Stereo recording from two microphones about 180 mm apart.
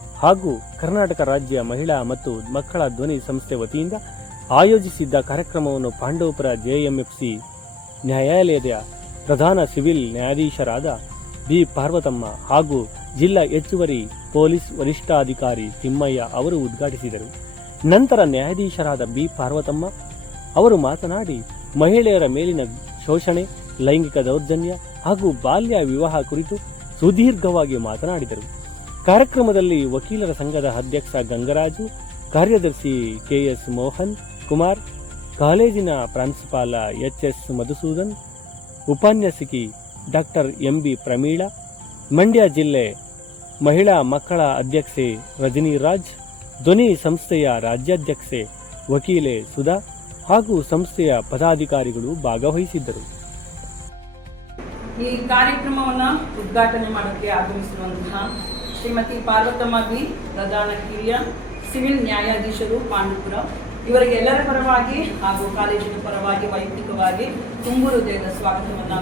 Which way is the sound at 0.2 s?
25° left (ahead or behind).